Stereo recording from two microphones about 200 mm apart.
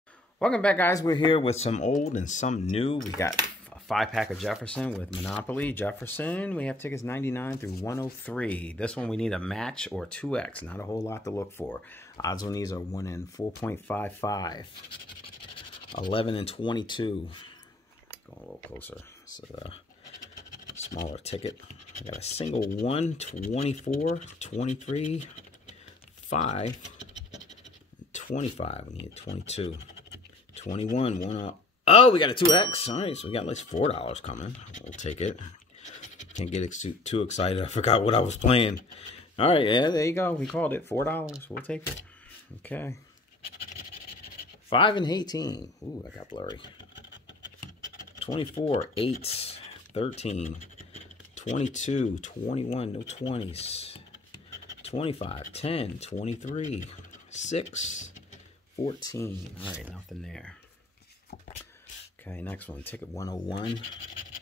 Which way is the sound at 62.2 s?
10° left (ahead or behind).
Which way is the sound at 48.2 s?
25° left (ahead or behind).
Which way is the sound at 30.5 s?
30° left (ahead or behind).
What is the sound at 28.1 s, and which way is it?
Speech, 35° left (ahead or behind).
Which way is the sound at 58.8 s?
20° left (ahead or behind).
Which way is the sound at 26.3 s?
35° left (ahead or behind).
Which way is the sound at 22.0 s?
30° left (ahead or behind).